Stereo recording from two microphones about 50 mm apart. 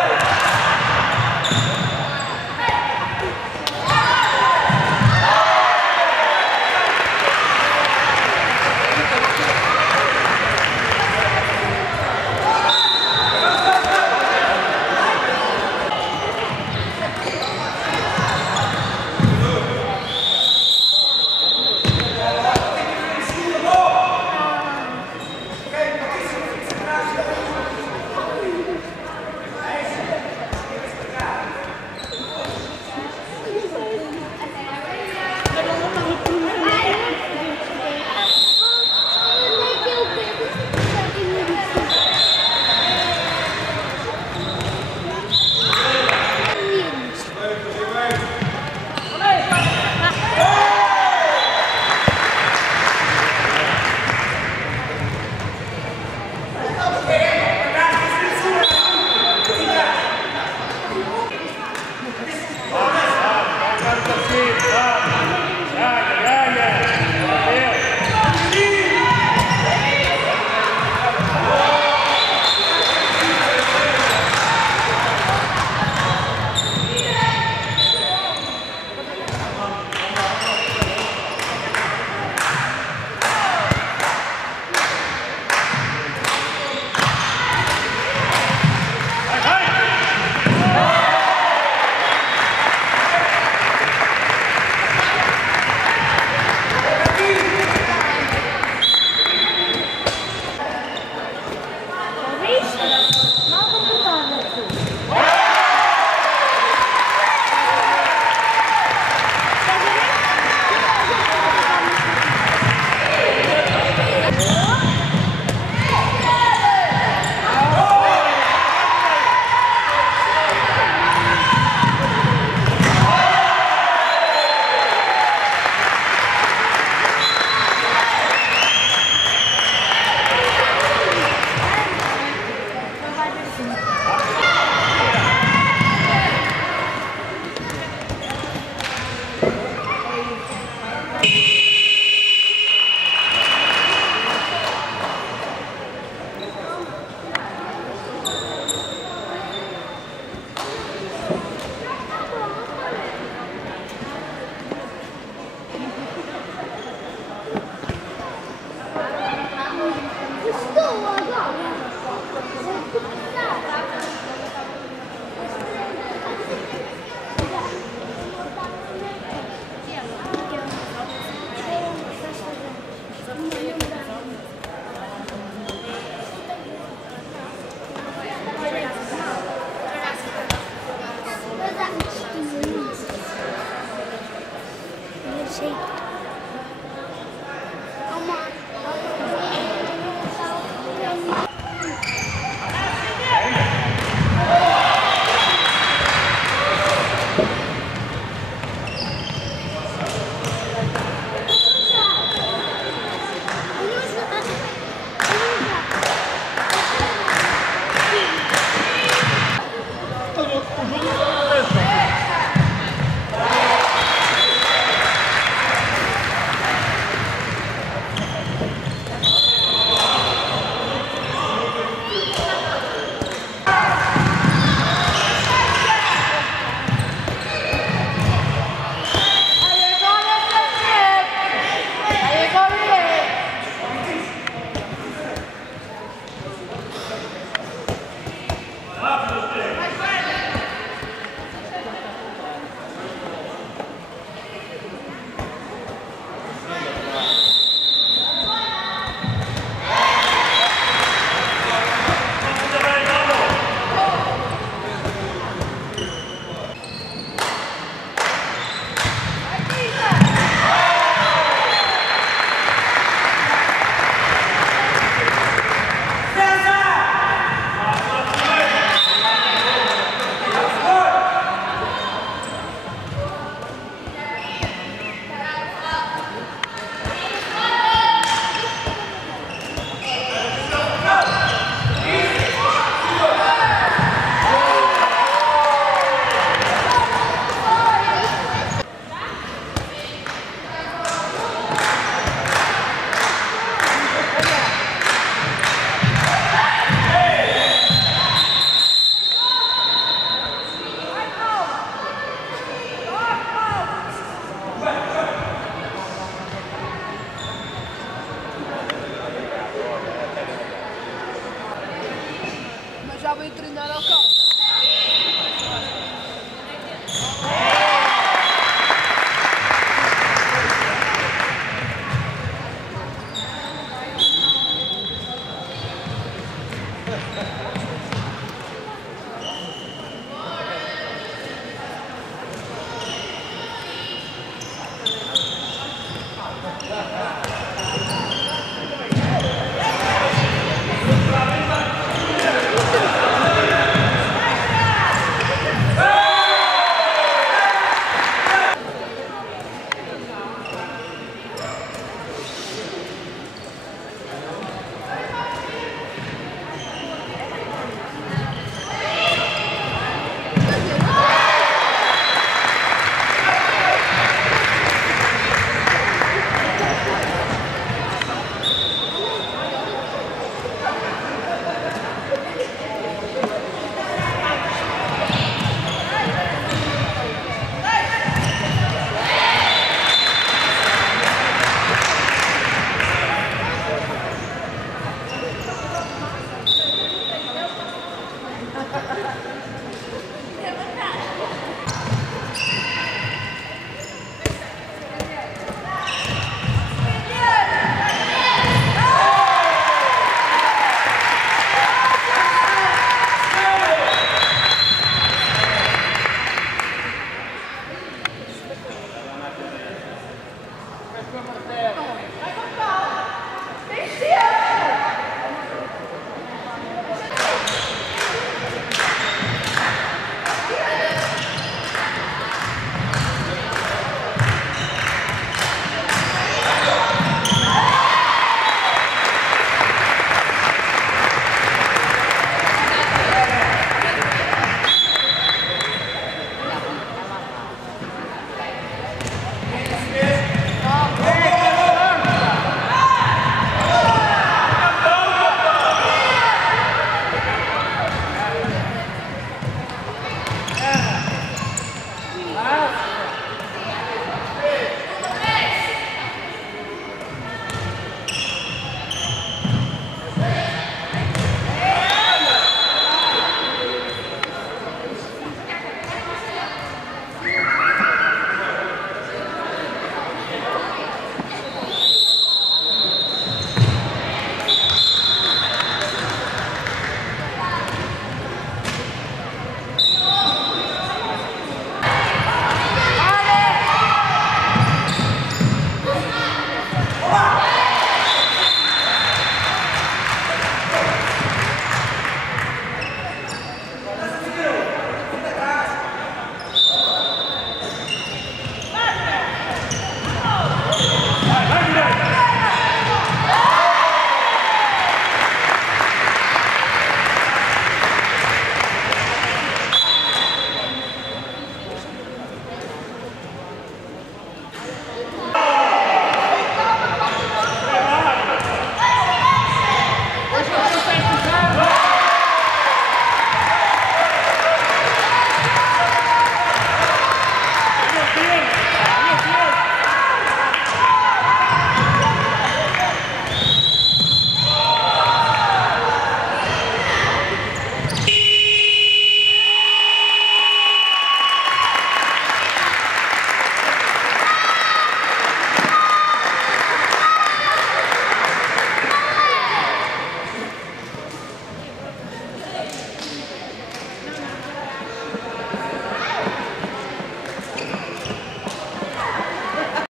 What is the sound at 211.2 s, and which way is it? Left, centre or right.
Basketball bounce, centre.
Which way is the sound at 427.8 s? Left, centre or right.
Centre.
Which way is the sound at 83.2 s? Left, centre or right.
Centre.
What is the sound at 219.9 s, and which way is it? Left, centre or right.
Basketball bounce, centre.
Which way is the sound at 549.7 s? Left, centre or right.
Centre.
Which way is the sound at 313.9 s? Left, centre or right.
Centre.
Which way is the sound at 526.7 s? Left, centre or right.
Centre.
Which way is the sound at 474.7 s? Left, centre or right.
Centre.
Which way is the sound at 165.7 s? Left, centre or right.
Left.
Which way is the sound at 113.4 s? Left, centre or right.
Centre.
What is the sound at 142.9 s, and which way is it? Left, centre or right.
Applause, centre.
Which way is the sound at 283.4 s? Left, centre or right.
Centre.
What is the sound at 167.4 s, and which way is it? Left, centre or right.
Basketball bounce, centre.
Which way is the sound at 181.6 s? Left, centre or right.
Centre.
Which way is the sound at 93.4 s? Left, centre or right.
Centre.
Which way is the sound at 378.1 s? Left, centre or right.
Centre.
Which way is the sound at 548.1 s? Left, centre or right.
Centre.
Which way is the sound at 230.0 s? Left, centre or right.
Centre.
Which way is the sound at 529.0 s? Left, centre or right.
Centre.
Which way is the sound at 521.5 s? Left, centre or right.
Centre.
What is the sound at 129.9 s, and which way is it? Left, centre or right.
Basketball bounce, centre.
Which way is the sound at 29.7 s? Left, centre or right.
Centre.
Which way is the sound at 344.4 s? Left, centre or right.
Left.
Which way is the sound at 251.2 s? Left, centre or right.
Centre.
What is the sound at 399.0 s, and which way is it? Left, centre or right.
Applause, centre.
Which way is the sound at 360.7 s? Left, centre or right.
Centre.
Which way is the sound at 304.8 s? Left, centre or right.
Centre.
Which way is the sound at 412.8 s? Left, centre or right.
Left.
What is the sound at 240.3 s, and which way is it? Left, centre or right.
Basketball bounce, centre.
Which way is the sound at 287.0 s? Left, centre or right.
Centre.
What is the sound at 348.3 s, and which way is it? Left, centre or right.
Applause, centre.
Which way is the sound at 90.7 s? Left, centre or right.
Centre.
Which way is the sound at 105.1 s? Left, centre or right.
Centre.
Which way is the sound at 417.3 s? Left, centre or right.
Centre.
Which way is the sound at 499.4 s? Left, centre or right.
Centre.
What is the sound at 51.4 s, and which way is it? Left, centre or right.
Applause, centre.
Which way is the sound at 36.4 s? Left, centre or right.
Left.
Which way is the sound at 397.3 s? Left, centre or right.
Left.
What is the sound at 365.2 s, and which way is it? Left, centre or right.
Applause, centre.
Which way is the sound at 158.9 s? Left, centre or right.
Centre.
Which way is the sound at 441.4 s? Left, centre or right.
Centre.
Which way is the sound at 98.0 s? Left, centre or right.
Centre.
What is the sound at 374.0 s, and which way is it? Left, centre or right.
Basketball bounce, left.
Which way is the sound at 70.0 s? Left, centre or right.
Centre.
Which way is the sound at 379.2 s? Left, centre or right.
Centre.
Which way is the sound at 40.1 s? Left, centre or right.
Centre.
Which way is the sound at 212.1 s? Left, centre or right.
Centre.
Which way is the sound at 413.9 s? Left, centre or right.
Centre.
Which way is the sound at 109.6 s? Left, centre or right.
Centre.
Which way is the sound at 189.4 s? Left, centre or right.
Centre.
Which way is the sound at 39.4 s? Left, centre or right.
Centre.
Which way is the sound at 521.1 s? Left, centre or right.
Centre.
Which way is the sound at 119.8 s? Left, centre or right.
Centre.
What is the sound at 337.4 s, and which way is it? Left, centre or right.
Basketball bounce, centre.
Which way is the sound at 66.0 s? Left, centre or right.
Centre.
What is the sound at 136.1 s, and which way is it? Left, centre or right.
Basketball bounce, centre.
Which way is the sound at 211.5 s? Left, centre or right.
Centre.